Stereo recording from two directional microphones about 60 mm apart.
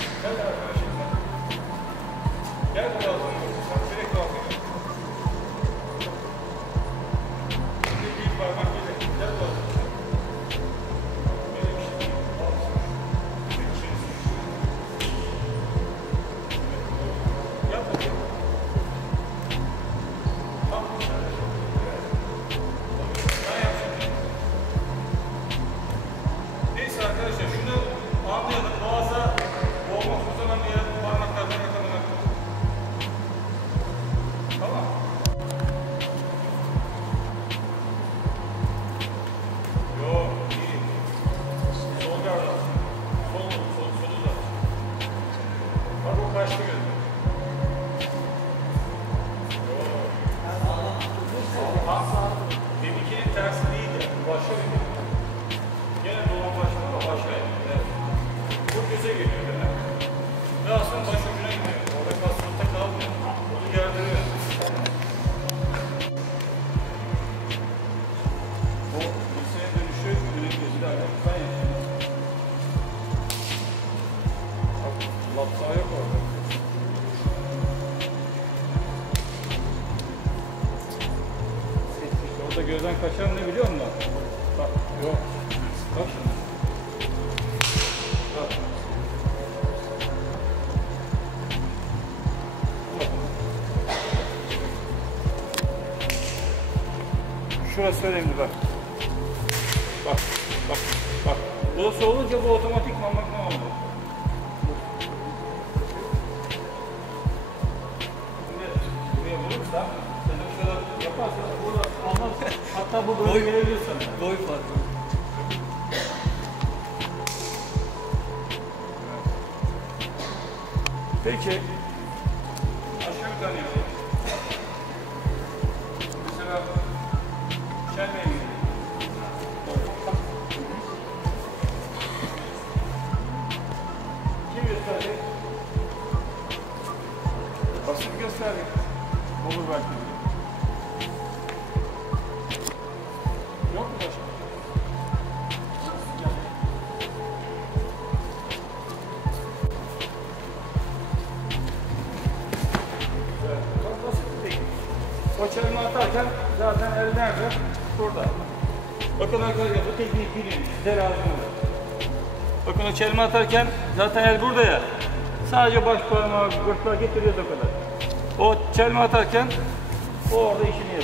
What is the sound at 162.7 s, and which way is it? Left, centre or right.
Speech, centre.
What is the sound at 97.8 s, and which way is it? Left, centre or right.
Speech, right.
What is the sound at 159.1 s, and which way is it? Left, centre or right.
Speech, centre.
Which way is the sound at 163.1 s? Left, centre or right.
Centre.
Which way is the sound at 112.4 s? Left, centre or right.
Centre.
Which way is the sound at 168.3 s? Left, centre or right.
Right.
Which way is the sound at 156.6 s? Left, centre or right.
Right.